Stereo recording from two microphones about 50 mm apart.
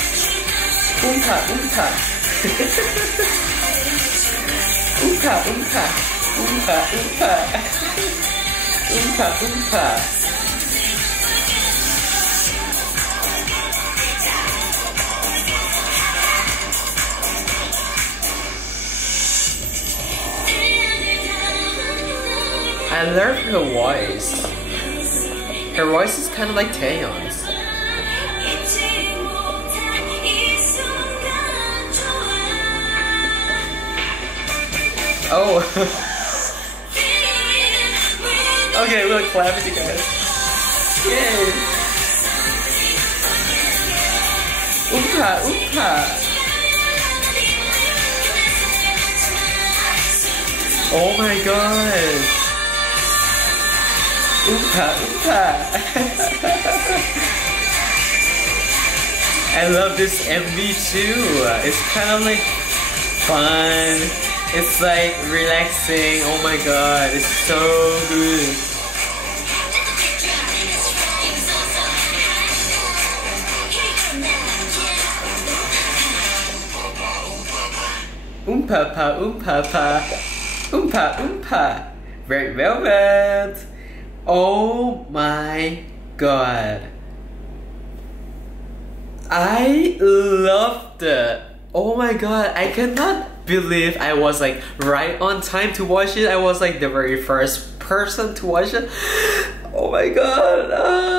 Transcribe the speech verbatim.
Umpa, umpa. Umpa, umpa. Umpa, umpa. Umpa, umpa. I love her voice. Her voice is kind of like Taeyeon's. Oh. Okay, we'll clap it, you guys. Yay. Oompa, oompa. Oh my god. Oompa, oompa. I love this M V too. It's kind of like fun. It's like relaxing. Oh my god, it's so good. Oompa pa, oompa pa. Oompa, oompa. Red Velvet. Oh my god. I loved it. Oh my god, I cannot believe I was like right on time to watch it. I was like the very first person to watch it. Oh my god. Uh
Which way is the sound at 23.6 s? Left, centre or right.
Right.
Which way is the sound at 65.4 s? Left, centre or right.
Centre.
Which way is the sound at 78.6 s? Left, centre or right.
Centre.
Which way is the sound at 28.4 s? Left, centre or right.
Right.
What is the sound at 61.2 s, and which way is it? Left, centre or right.
Music, right.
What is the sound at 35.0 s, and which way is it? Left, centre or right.
Speech, right.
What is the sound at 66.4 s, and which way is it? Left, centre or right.
Music, centre.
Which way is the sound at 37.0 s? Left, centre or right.
Right.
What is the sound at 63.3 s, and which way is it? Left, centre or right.
Speech, centre.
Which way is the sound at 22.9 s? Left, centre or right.
Centre.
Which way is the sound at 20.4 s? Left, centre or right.
Right.